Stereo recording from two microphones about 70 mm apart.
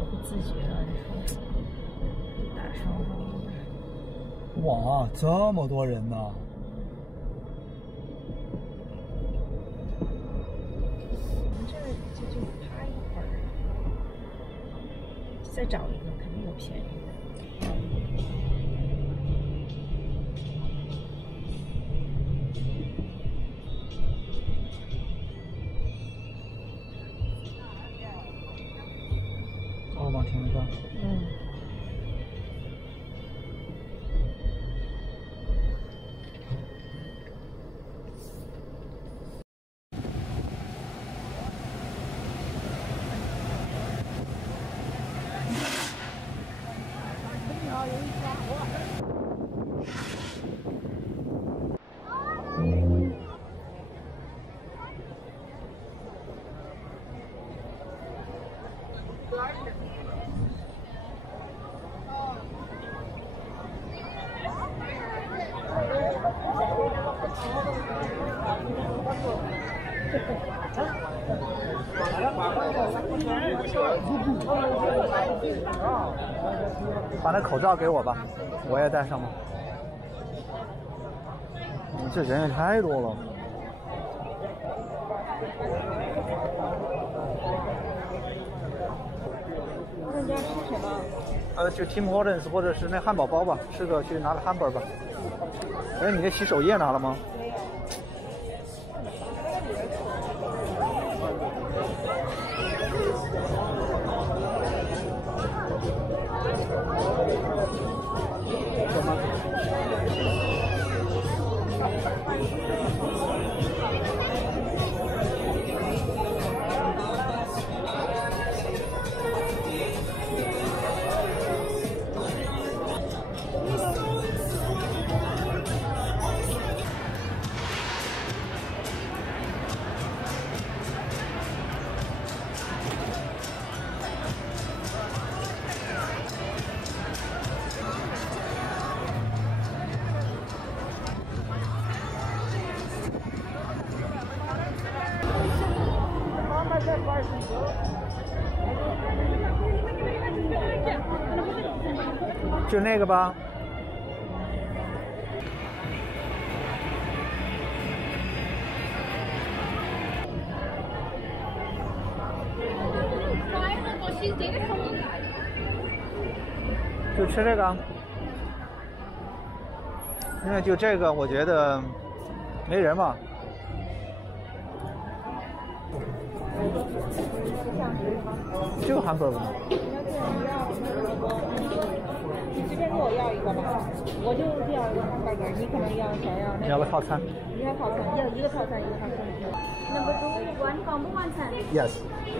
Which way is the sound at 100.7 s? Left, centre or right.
Right.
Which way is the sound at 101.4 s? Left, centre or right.
Right.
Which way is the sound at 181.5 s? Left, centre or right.
Right.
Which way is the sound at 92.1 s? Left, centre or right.
Centre.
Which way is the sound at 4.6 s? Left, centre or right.
Right.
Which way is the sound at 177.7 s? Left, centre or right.
Right.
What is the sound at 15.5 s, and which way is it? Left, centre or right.
Speech, centre.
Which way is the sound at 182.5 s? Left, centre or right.
Centre.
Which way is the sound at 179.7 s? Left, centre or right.
Centre.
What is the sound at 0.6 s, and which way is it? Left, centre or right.
Music, left.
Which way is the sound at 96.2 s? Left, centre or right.
Right.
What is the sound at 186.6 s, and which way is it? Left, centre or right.
Speech, right.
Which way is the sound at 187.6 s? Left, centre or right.
Left.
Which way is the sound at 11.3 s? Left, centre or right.
Centre.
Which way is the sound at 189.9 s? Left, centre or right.
Right.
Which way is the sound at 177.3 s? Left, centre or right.
Right.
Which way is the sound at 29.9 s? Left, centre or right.
Right.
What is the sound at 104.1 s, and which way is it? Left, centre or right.
Chatter, right.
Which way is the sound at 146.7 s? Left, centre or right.
Right.